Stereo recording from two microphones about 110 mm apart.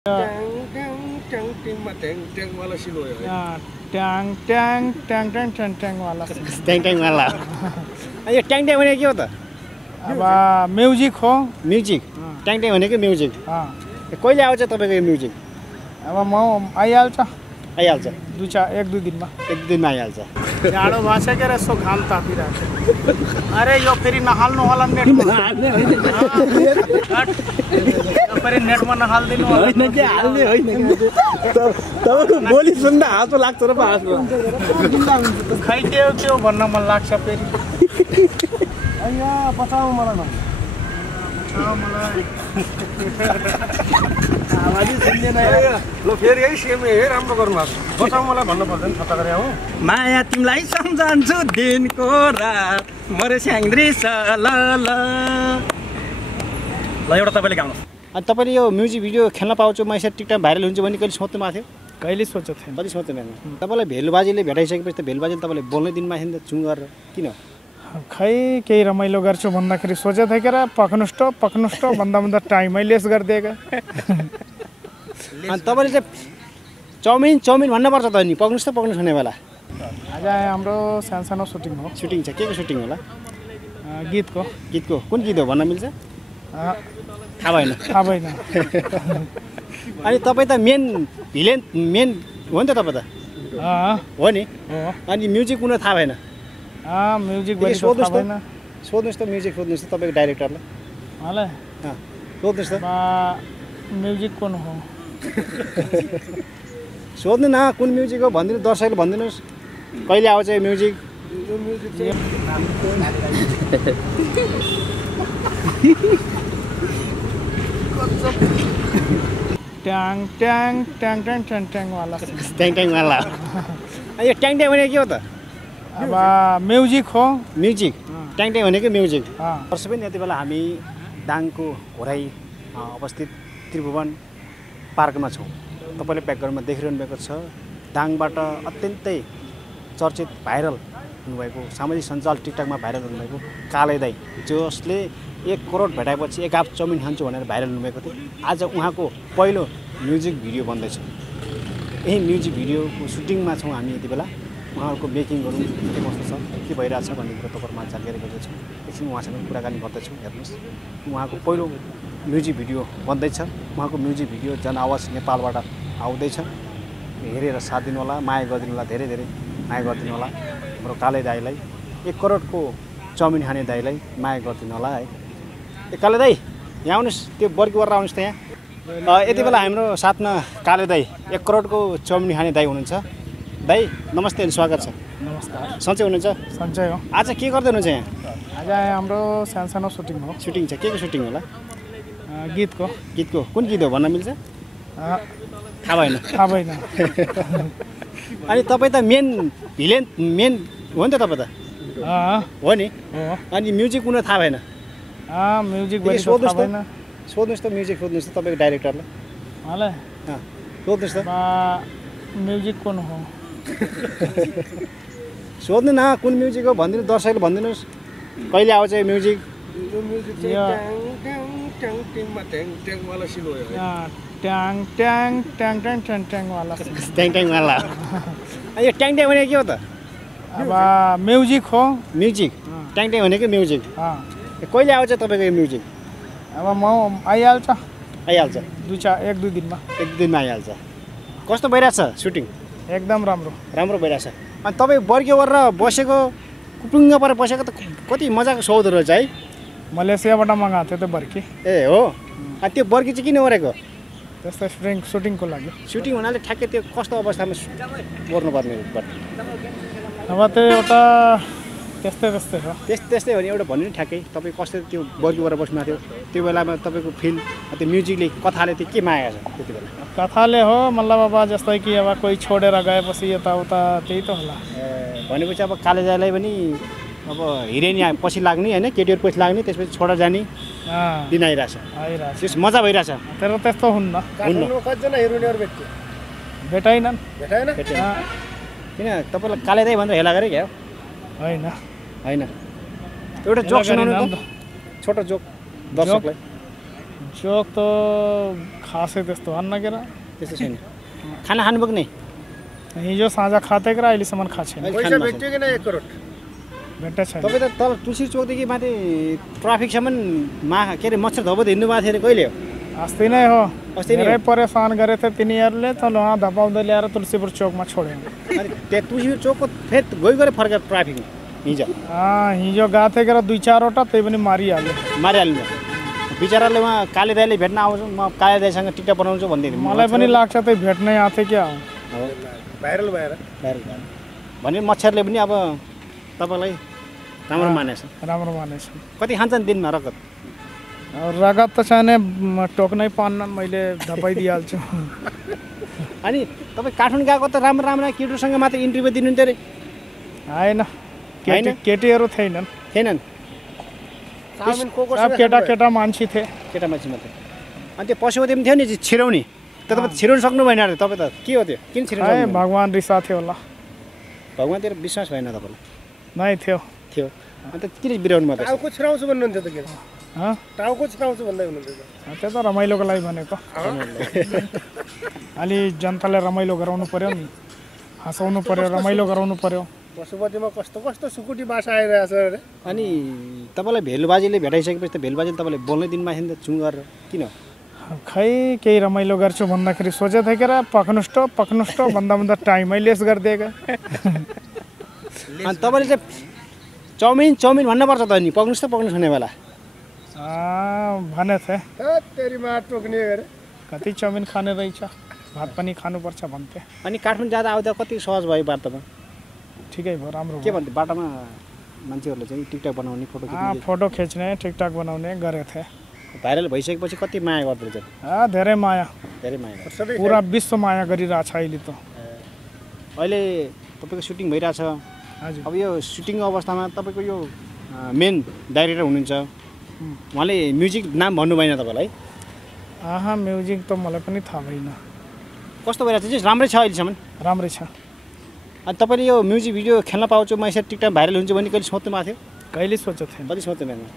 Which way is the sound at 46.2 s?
10° right (ahead or behind).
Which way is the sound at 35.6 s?
5° right (ahead or behind).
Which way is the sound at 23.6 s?
5° right (ahead or behind).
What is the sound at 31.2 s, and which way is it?
Speech, 15° right (ahead or behind).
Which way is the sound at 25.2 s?
45° right (ahead or behind).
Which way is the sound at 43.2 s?
20° right (ahead or behind).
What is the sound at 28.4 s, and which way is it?
Speech, 5° right (ahead or behind).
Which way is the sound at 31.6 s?
35° right (ahead or behind).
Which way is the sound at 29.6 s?
45° right (ahead or behind).